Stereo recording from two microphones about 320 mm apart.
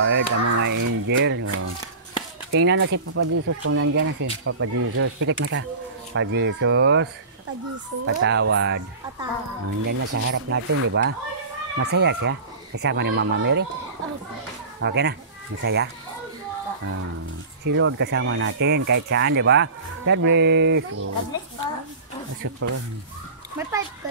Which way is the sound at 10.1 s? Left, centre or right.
Right.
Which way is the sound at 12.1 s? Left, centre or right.
Right.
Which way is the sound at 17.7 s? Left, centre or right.
Right.